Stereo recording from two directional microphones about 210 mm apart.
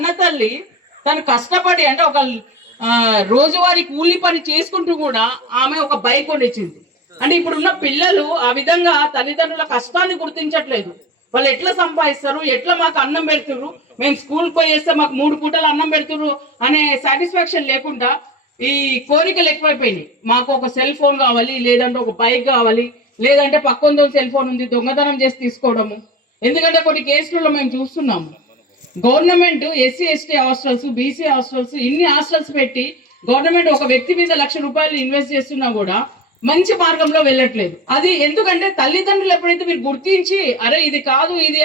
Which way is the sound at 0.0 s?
30° right (ahead or behind).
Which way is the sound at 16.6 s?
30° left (ahead or behind).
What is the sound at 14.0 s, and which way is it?
Speech, 30° left (ahead or behind).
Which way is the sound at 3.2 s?
30° right (ahead or behind).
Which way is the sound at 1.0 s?
30° right (ahead or behind).